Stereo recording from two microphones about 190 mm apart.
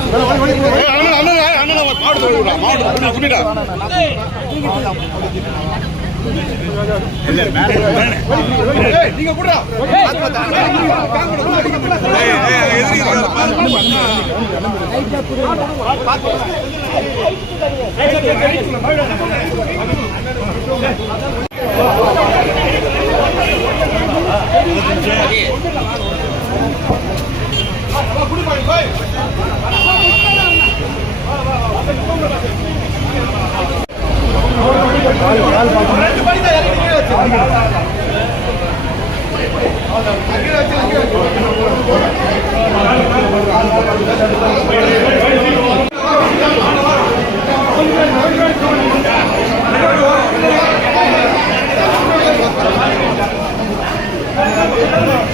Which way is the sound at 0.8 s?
55° left (ahead or behind).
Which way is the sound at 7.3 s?
25° left (ahead or behind).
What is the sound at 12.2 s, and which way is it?
Speech, 5° left (ahead or behind).